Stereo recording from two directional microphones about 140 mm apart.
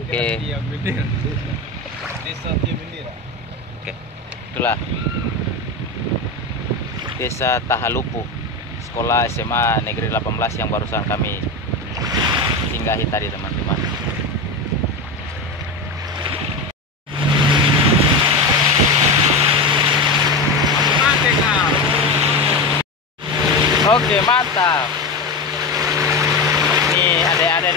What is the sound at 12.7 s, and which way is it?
Speech, 20° left (ahead or behind).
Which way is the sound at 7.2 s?
20° left (ahead or behind).